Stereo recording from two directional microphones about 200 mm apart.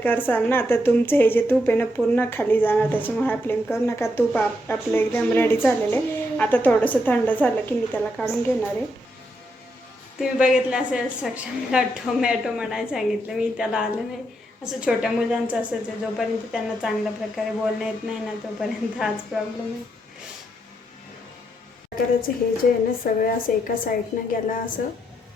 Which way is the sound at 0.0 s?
10° left (ahead or behind).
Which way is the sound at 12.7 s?
5° right (ahead or behind).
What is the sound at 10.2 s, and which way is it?
A woman's voice, 5° right (ahead or behind).